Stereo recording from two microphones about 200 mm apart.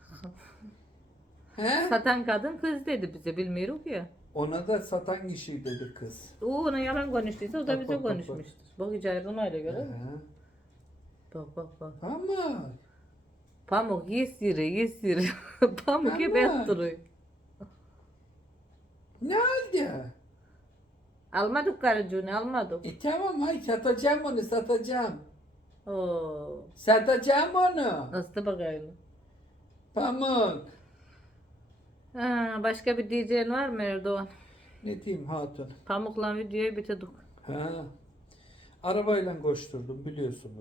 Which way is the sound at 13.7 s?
5° right (ahead or behind).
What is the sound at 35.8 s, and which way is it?
Speech, centre (ahead or behind).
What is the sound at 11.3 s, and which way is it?
Speech, 5° right (ahead or behind).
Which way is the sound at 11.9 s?
25° left (ahead or behind).